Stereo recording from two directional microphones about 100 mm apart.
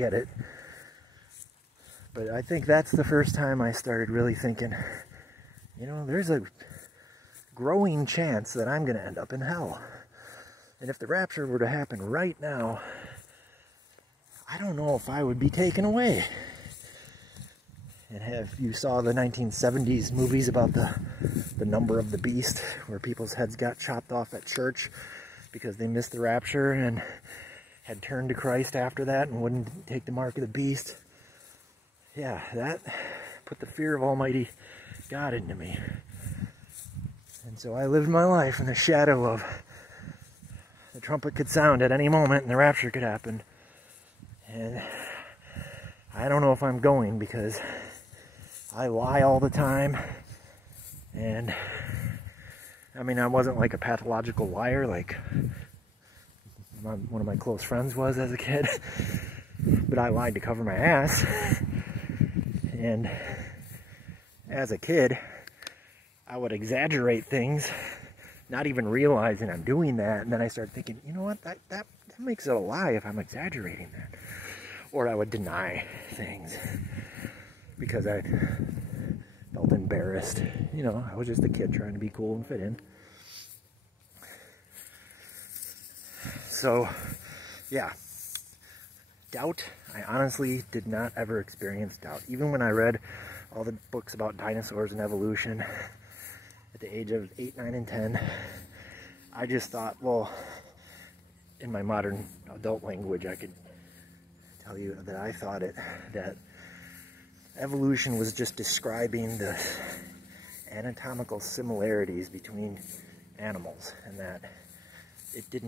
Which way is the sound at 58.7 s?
35° right (ahead or behind).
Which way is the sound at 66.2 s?
15° right (ahead or behind).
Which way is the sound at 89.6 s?
20° right (ahead or behind).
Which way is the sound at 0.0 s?
35° right (ahead or behind).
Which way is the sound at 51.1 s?
20° right (ahead or behind).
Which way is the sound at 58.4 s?
20° right (ahead or behind).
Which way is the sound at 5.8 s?
45° right (ahead or behind).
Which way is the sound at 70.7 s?
45° right (ahead or behind).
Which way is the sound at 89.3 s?
30° right (ahead or behind).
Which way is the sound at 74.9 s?
10° right (ahead or behind).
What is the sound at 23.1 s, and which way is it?
Speech, 25° right (ahead or behind).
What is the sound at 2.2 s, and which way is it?
Speech, 40° right (ahead or behind).